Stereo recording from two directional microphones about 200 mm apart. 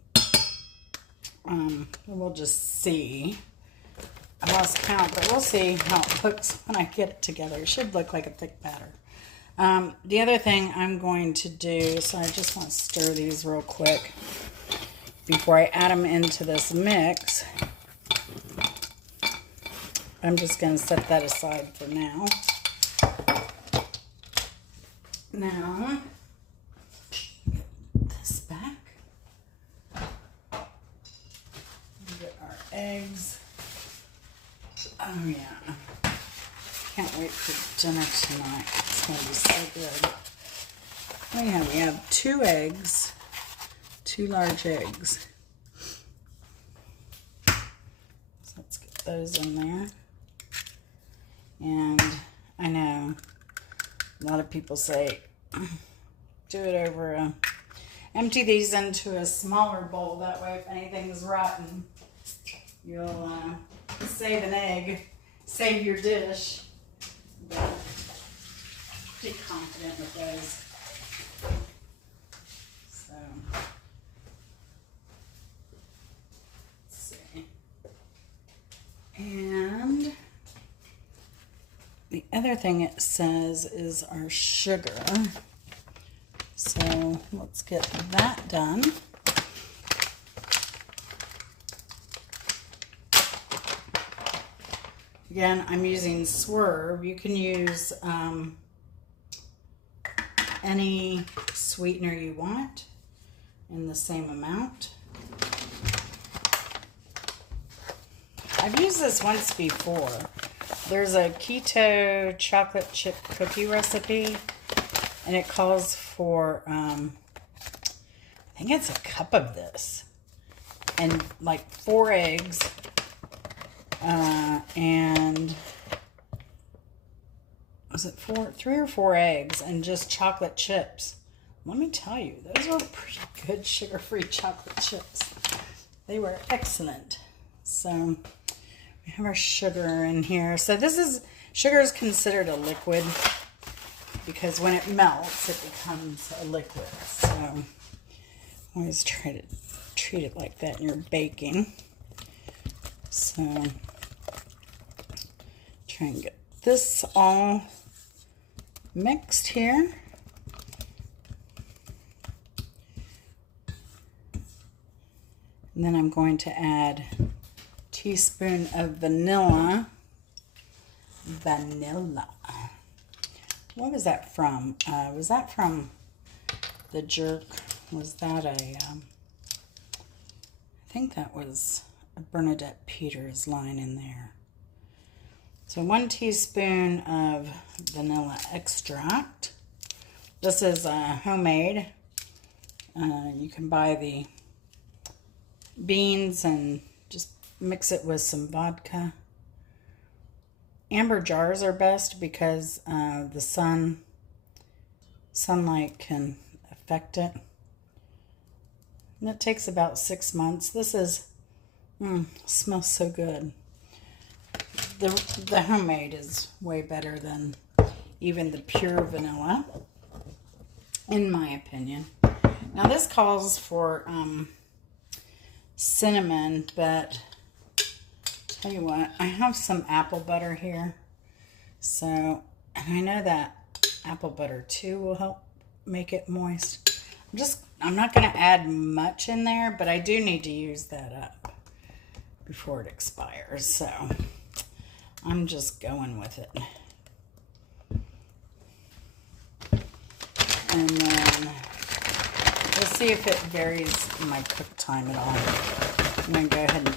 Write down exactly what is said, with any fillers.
Um, we'll just see. I lost count, but we'll see how it looks when I get it together. It should look like a thick batter. Um, the other thing I'm going to do, so I just want to stir these real quick before I add them into this mix. I'm just going to set that aside for now. Now, get this back. Get our eggs. Oh yeah. Can't wait for dinner tonight. It's going to be so good. Oh yeah, we have two eggs. Two large eggs. So let's get those in there. And I know a lot of people say, do it over a, empty these into a smaller bowl. That way if anything's rotten, you'll uh, save an egg, save your dish. But pretty confident with those. So, let's see. And the other thing it says is our sugar. So let's get that done. Again, I'm using Swerve. You can use um, any sweetener you want in the same amount. I've used this once before. There's a keto chocolate chip cookie recipe, and it calls for, um, I think it's a cup of this, and like four eggs, uh, and was it four, three or four eggs, and just chocolate chips. Let me tell you, those were pretty good sugar-free chocolate chips. They were excellent. So we have our sugar in here. So this is, sugar is considered a liquid because when it melts, it becomes a liquid. So always try to treat it like that in your baking. So try and get this all mixed here. And then I'm going to add a teaspoon of vanilla. Vanilla. What was that from? Uh, was that from The Jerk? Was that a, um, I think that was a Bernadette Peters line in there. So one teaspoon of vanilla extract. This is uh, homemade. Uh, you can buy the beans and just mix it with some vodka. Amber jars are best because uh, the sun, sunlight can affect it. And it takes about six months. This is, mm, smells so good. The, the homemade is way better than even the pure vanilla, in my opinion. Now this calls for um, cinnamon, but tell you what, I have some apple butter here. So, and I know that apple butter too will help make it moist. I'm just, I'm not going to add much in there, but I do need to use that up before it expires. So I'm just going with it. And then we'll see if it varies my cook time at all. I'm going to go ahead and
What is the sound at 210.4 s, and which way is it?
Speech, 40° left (ahead or behind).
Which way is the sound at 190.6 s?
45° left (ahead or behind).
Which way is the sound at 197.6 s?
40° left (ahead or behind).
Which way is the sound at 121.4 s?
40° left (ahead or behind).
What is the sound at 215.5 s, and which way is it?
Speech, 35° left (ahead or behind).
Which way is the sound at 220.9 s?
40° left (ahead or behind).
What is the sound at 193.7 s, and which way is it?
A woman's voice, 50° left (ahead or behind).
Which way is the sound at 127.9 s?
40° left (ahead or behind).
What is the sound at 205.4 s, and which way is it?
A woman's voice, 40° left (ahead or behind).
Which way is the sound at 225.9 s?
40° left (ahead or behind).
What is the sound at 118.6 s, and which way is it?
Speech, 35° left (ahead or behind).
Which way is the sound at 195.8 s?
50° left (ahead or behind).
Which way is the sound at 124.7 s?
40° left (ahead or behind).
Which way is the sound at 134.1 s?
55° left (ahead or behind).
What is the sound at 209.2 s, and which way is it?
A woman's voice, 45° left (ahead or behind).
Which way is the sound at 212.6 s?
45° left (ahead or behind).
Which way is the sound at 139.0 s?
50° left (ahead or behind).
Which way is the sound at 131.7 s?
40° left (ahead or behind).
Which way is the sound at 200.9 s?
40° left (ahead or behind).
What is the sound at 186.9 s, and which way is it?
A woman's voice, 45° left (ahead or behind).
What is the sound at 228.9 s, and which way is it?
Speech, 50° left (ahead or behind).